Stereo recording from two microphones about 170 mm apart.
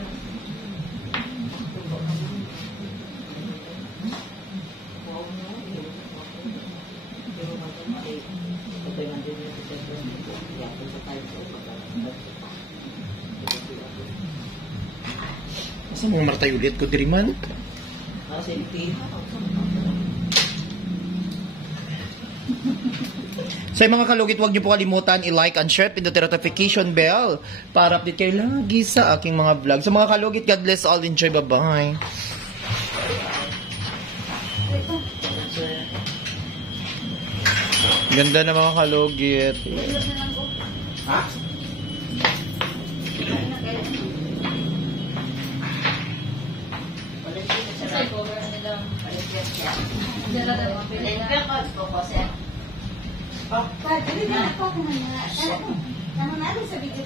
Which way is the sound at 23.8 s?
50° right (ahead or behind).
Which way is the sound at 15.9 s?
75° right (ahead or behind).